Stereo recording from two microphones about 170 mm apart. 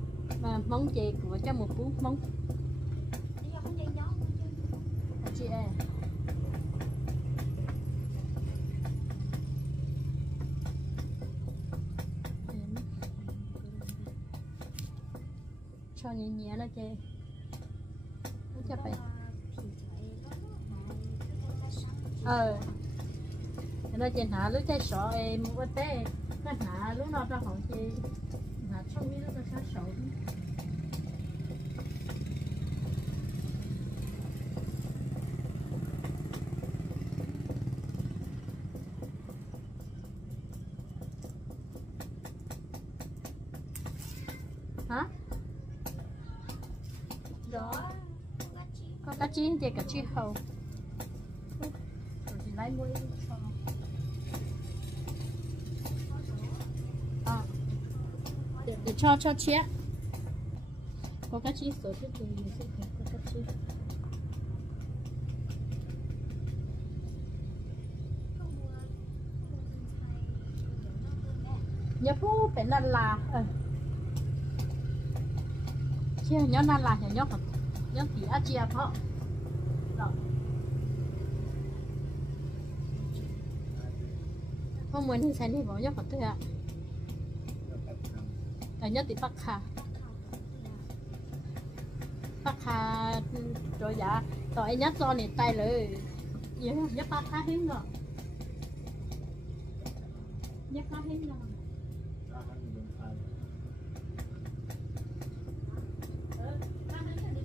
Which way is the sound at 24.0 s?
5° right (ahead or behind).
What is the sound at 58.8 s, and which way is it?
A woman's voice, 30° right (ahead or behind).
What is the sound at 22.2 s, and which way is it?
Speech, 5° right (ahead or behind).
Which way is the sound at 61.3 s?
30° right (ahead or behind).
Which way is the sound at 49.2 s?
Centre (ahead or behind).